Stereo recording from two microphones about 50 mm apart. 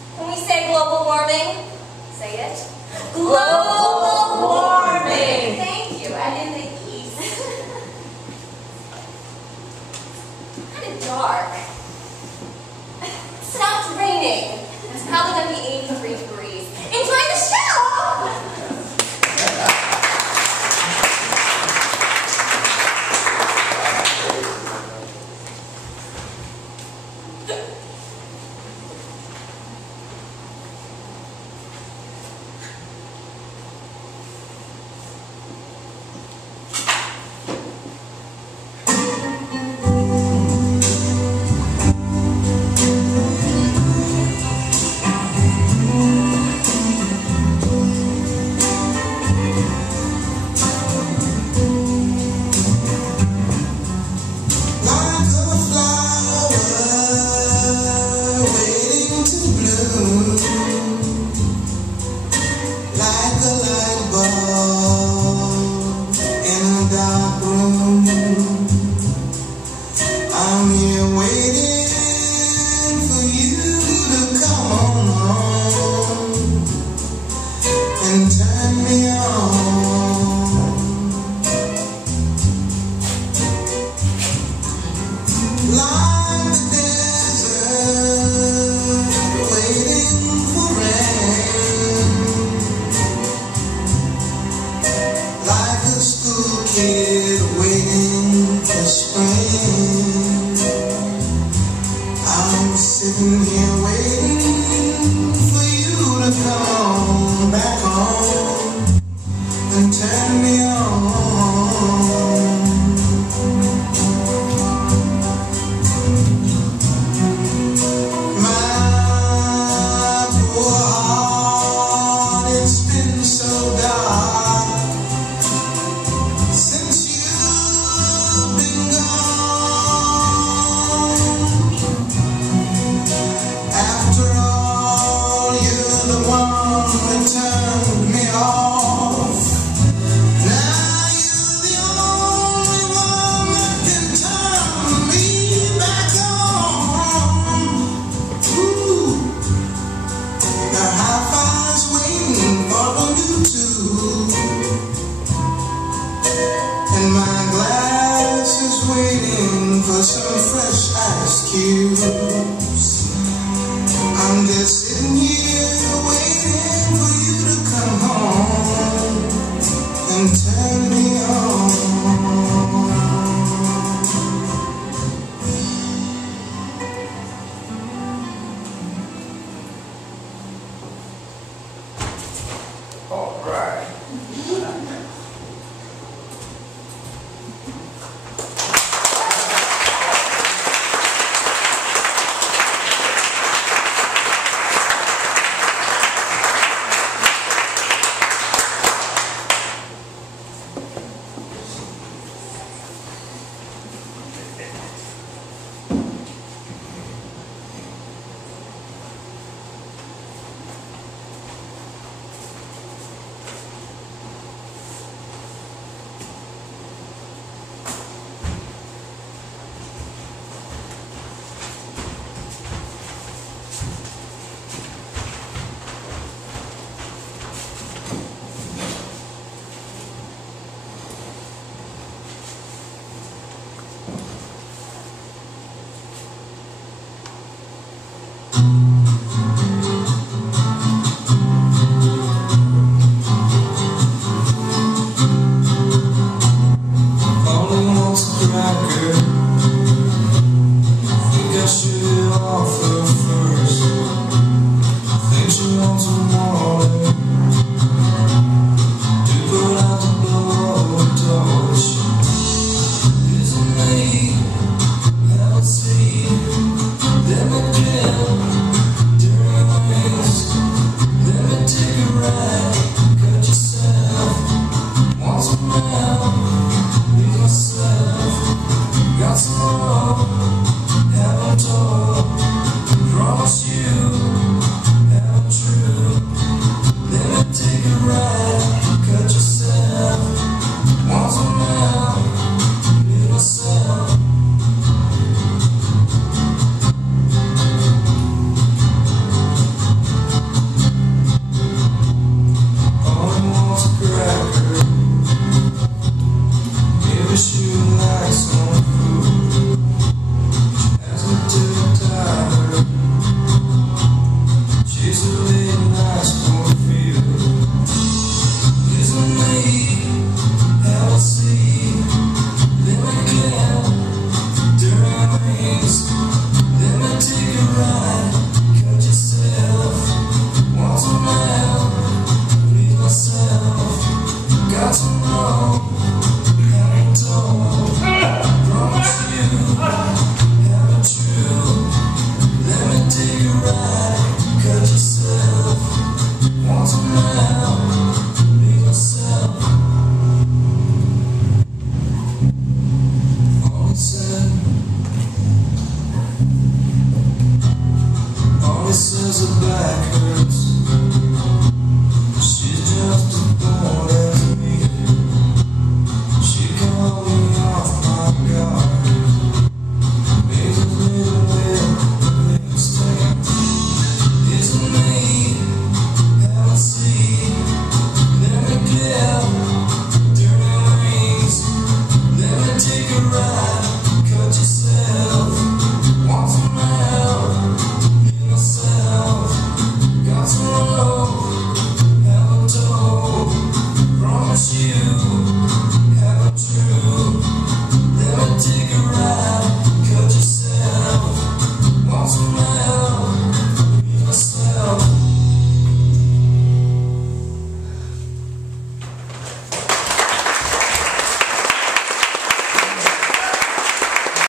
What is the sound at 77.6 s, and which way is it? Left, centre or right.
Music, centre.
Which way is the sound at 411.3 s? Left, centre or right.
Centre.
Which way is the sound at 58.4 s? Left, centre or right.
Centre.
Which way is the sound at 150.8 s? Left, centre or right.
Centre.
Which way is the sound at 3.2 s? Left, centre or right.
Centre.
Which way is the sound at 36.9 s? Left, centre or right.
Centre.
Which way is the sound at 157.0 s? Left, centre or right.
Centre.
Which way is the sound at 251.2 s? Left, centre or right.
Centre.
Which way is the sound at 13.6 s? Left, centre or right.
Centre.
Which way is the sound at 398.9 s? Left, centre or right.
Centre.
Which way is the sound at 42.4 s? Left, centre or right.
Centre.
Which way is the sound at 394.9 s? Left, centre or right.
Centre.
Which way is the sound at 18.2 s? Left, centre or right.
Centre.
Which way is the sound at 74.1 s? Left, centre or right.
Centre.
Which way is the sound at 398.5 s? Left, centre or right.
Right.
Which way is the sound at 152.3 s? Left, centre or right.
Centre.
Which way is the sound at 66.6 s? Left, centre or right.
Centre.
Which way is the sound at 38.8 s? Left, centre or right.
Centre.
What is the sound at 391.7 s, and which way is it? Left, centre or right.
Music, centre.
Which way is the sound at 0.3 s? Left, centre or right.
Centre.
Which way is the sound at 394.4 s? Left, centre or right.
Right.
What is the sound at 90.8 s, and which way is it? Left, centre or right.
Music, centre.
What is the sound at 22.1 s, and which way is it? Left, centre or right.
Applause, centre.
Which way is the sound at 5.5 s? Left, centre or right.
Centre.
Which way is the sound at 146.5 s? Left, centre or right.
Centre.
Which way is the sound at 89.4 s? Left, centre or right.
Centre.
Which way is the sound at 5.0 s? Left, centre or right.
Centre.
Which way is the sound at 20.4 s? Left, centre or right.
Left.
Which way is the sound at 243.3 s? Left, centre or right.
Centre.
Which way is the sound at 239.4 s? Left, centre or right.
Centre.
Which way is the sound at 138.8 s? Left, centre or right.
Centre.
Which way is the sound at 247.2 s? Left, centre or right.
Centre.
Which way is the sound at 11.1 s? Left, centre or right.
Centre.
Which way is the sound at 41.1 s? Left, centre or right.
Centre.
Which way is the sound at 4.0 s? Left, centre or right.
Centre.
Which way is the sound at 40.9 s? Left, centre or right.
Centre.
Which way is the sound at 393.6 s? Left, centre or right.
Centre.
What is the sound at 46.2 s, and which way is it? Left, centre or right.
Music, centre.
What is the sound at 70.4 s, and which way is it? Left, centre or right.
Music, centre.